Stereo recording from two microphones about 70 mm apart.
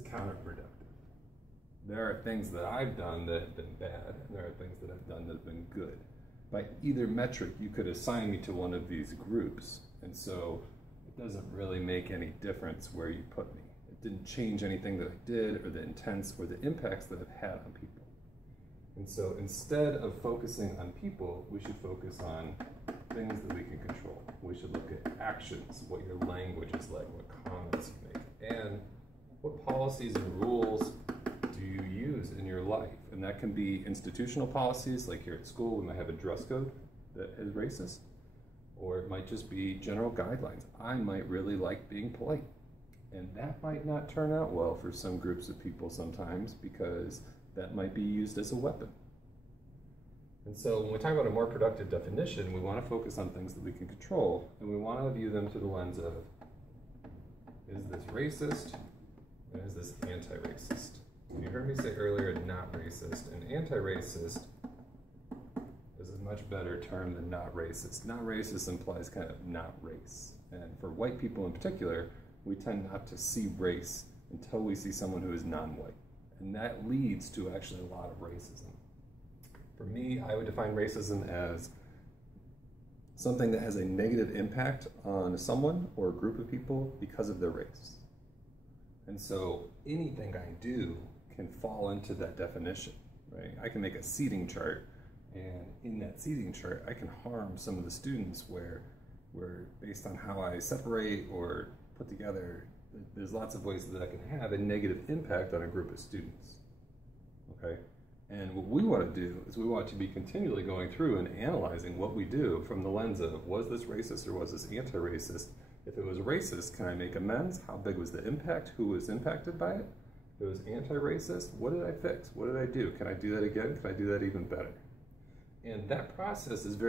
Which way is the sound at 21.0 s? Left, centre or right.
Centre.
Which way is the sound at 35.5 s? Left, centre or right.
Left.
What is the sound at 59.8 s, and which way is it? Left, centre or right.
Speech, centre.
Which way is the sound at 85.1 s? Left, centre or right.
Left.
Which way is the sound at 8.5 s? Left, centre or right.
Left.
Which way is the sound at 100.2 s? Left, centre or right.
Left.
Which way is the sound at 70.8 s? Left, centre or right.
Left.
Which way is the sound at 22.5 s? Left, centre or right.
Centre.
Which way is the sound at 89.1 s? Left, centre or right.
Left.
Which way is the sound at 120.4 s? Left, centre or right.
Centre.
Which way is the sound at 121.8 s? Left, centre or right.
Left.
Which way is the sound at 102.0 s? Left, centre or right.
Left.